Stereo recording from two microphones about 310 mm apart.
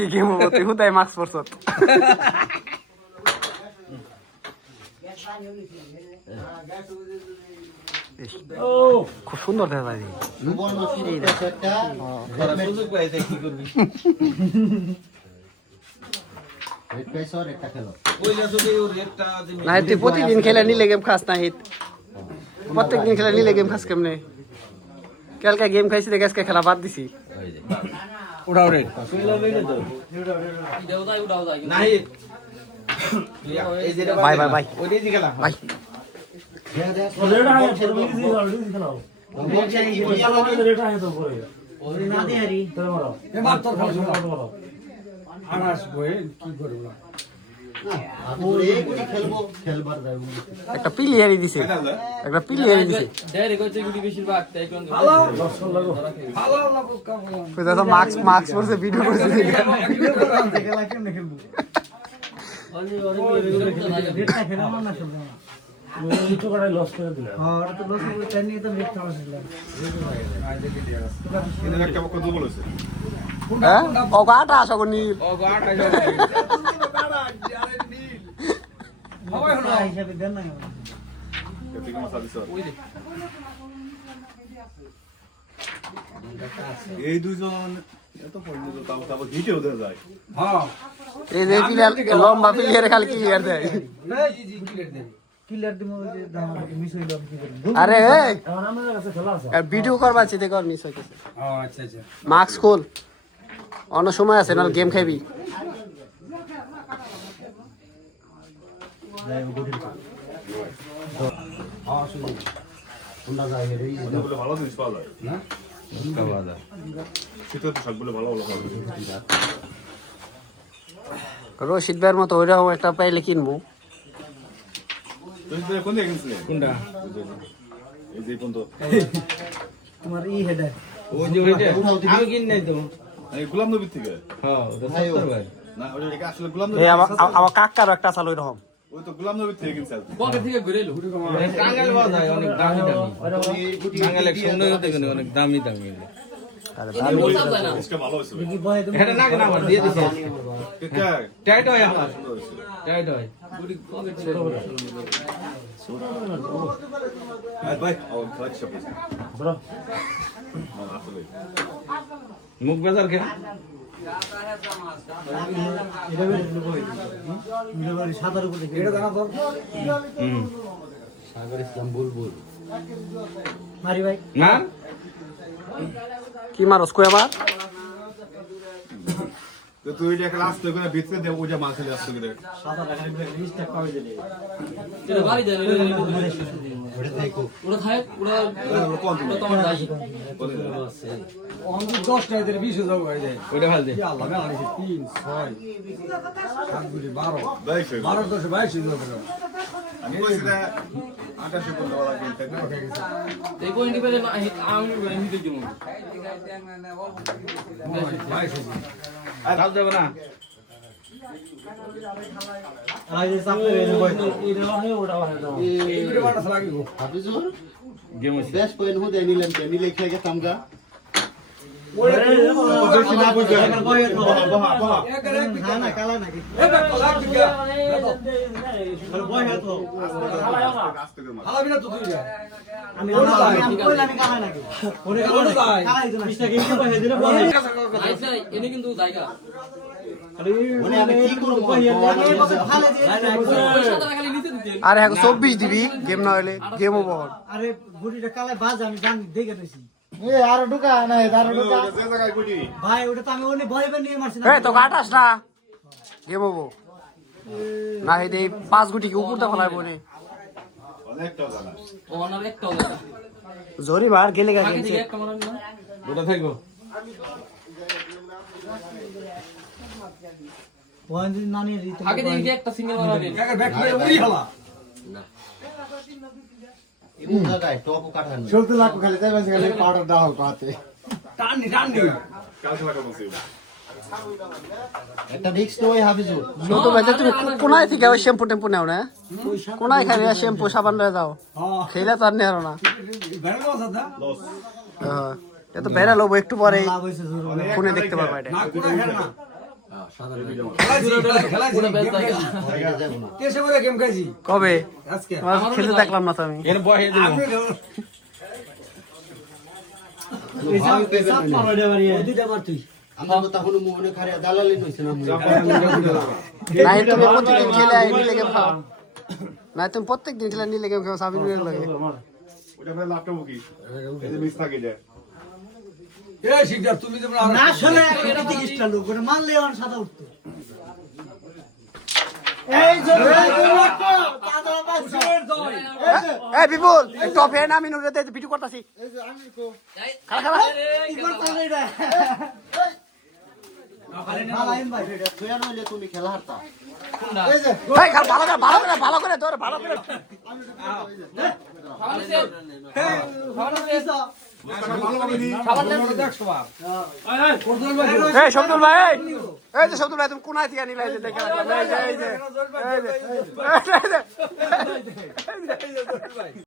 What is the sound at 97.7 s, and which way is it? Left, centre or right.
A man's voice, centre.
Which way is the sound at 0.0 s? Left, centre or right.
Centre.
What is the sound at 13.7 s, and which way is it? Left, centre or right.
Speech, left.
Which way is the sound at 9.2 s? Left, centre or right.
Centre.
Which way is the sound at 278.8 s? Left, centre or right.
Right.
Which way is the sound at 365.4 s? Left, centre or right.
Centre.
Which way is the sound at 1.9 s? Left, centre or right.
Left.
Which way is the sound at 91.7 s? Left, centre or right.
Centre.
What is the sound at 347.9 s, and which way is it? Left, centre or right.
A man's voice, centre.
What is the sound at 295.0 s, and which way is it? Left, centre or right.
A man's voice, centre.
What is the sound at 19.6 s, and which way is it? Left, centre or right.
Speech, centre.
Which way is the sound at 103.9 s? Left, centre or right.
Centre.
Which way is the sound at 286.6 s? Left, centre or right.
Centre.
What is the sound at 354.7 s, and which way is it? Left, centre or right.
A man's voice, centre.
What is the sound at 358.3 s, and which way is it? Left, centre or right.
A man's voice, centre.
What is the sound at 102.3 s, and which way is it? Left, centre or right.
A man's voice, centre.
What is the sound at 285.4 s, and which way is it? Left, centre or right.
Speech, left.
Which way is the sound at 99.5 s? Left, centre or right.
Centre.